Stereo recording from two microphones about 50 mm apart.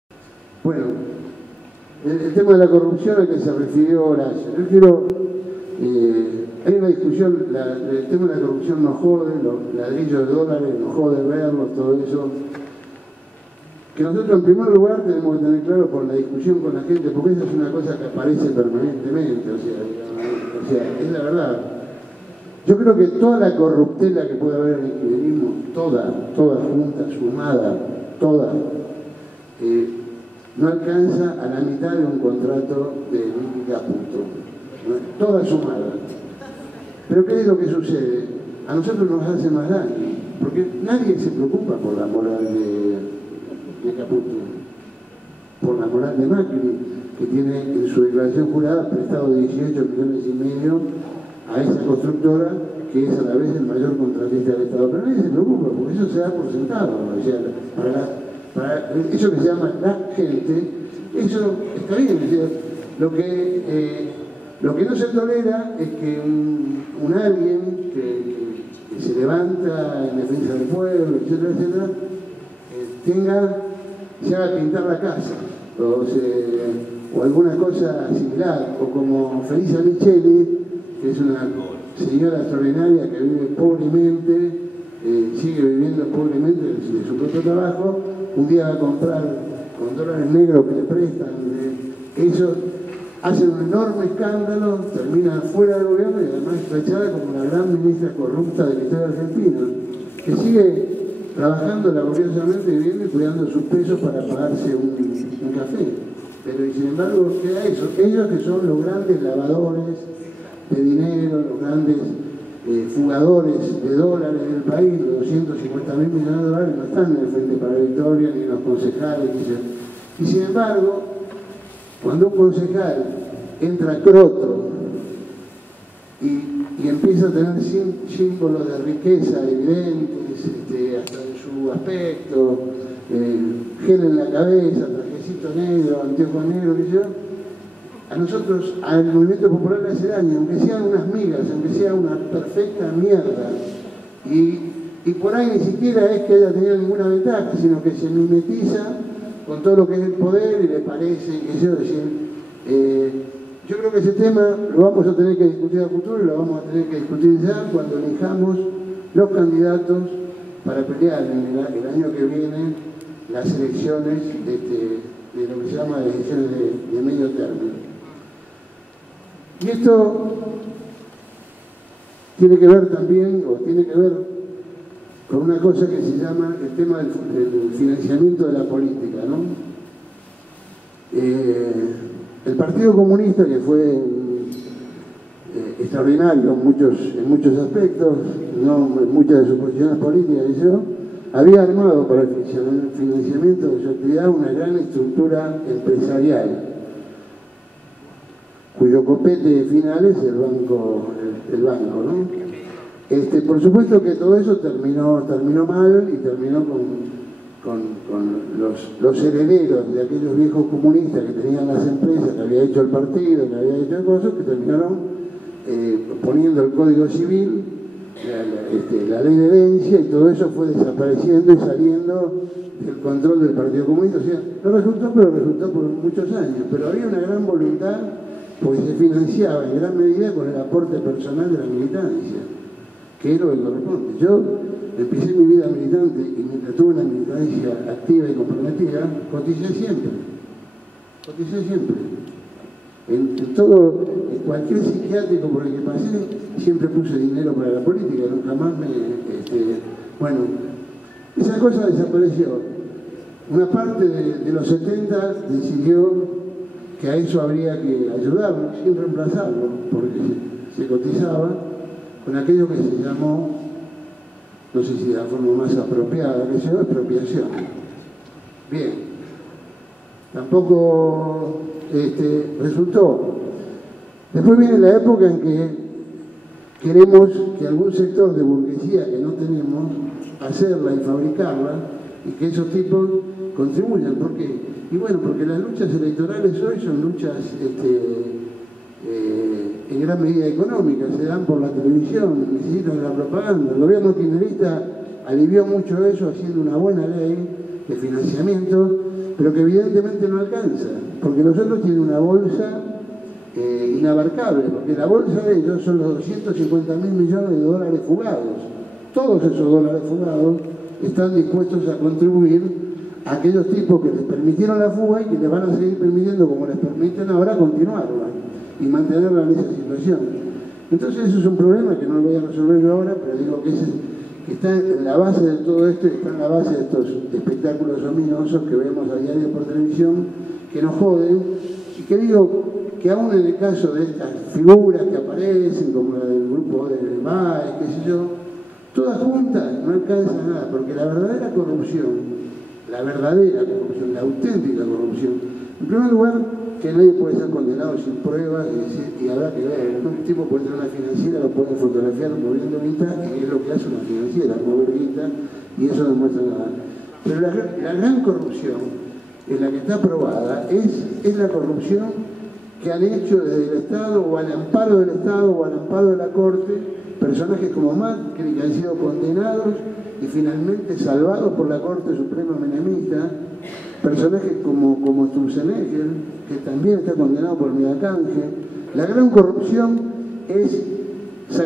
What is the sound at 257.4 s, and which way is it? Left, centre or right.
A man's voice, centre.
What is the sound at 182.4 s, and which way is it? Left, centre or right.
Speech, right.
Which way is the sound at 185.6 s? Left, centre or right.
Right.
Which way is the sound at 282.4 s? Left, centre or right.
Right.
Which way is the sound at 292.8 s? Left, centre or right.
Right.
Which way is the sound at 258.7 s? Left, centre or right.
Right.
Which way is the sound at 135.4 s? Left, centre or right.
Right.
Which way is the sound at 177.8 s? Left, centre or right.
Right.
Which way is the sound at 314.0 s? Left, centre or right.
Right.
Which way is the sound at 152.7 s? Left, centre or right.
Left.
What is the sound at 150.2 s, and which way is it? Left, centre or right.
Speech, right.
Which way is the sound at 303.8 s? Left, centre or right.
Right.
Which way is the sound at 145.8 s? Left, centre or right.
Right.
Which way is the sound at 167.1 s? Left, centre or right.
Right.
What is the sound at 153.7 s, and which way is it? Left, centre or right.
Speech, right.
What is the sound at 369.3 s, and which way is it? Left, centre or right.
A man's voice, right.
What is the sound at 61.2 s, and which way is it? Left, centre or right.
A man's voice, right.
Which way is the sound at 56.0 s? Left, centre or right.
Right.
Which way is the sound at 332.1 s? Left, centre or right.
Right.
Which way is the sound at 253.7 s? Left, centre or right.
Right.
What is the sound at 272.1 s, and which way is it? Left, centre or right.
A man's voice, right.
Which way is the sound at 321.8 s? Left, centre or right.
Centre.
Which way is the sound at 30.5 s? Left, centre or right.
Right.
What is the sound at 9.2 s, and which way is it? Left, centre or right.
A man's voice, centre.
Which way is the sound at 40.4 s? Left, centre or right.
Right.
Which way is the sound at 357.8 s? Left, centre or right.
Right.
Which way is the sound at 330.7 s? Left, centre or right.
Right.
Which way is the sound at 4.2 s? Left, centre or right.
Right.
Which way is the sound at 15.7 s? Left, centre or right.
Right.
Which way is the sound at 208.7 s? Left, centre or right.
Right.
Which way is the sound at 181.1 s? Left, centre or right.
Right.